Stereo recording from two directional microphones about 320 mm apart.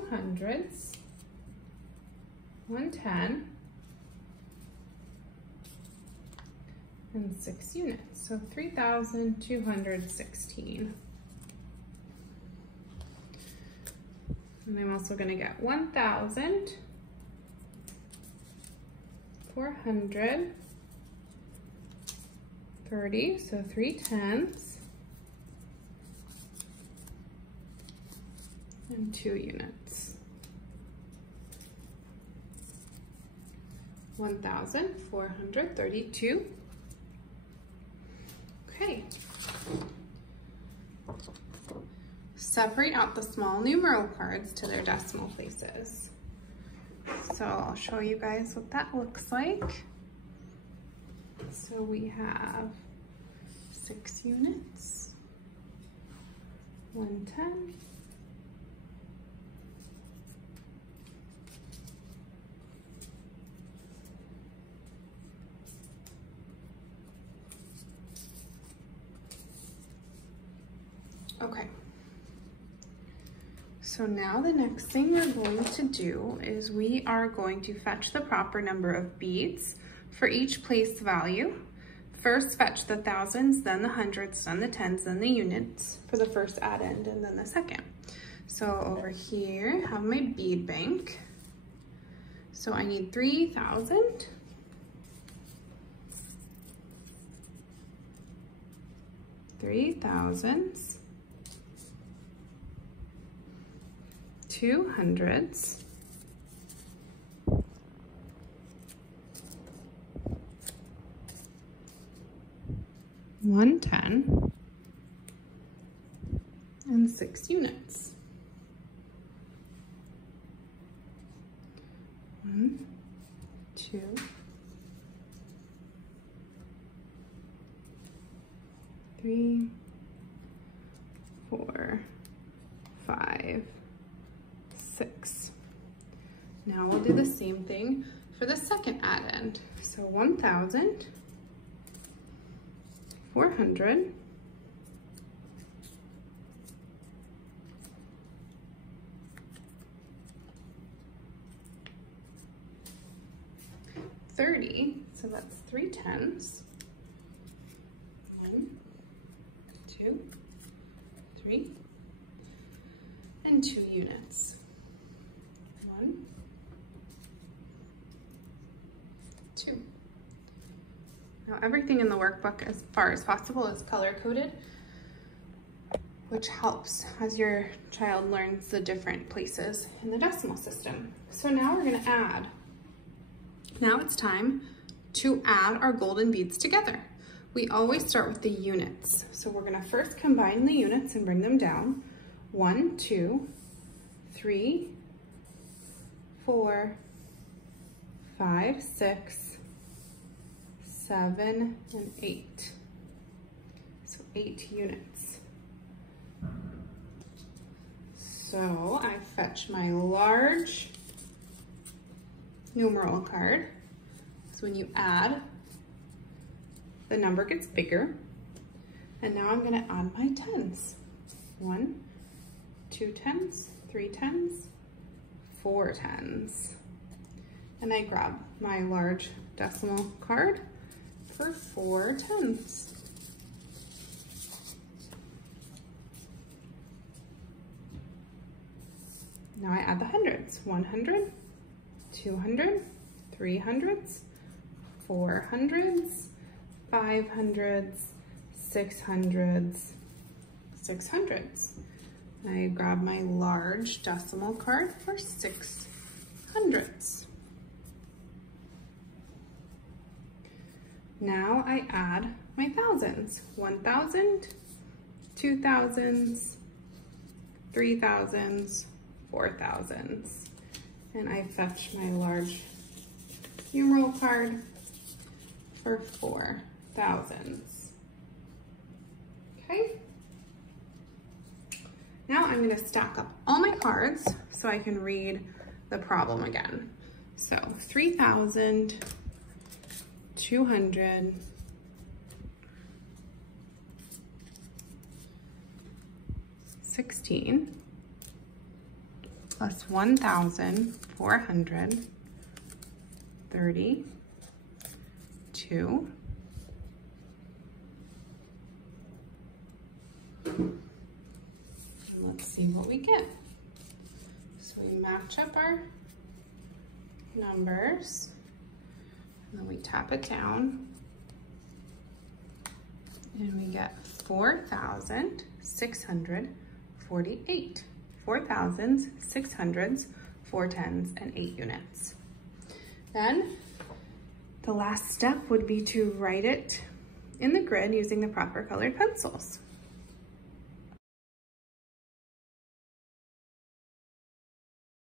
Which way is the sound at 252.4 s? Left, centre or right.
Left.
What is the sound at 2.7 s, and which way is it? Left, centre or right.
A woman's voice, left.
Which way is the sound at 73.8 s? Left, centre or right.
Centre.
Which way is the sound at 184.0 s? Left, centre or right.
Centre.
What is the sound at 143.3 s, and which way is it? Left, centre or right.
A woman's voice, left.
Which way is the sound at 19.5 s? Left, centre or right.
Left.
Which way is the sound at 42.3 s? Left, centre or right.
Centre.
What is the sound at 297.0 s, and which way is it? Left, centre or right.
A woman's voice, left.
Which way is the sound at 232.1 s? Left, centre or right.
Centre.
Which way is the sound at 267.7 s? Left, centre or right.
Left.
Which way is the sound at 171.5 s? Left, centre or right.
Centre.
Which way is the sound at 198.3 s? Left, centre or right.
Left.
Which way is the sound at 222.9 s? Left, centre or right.
Left.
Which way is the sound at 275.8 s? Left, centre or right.
Centre.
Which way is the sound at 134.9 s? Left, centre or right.
Left.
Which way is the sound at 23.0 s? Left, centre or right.
Left.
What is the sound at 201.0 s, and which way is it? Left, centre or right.
A woman's voice, left.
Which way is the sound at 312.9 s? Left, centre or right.
Centre.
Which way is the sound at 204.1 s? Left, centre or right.
Left.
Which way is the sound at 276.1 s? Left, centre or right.
Centre.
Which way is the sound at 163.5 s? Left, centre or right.
Centre.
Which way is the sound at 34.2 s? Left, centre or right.
Left.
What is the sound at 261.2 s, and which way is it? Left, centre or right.
A woman's voice, left.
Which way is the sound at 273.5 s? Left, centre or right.
Centre.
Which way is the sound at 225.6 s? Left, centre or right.
Left.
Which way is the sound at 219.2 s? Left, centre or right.
Left.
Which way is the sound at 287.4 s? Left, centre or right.
Left.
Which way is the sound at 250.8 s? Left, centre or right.
Centre.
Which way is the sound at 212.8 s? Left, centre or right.
Left.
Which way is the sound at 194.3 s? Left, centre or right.
Left.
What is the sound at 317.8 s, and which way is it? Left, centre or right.
A woman's voice, centre.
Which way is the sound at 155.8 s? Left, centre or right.
Centre.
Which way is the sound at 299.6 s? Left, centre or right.
Centre.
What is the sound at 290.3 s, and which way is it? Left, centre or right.
Speech, left.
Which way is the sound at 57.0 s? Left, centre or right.
Left.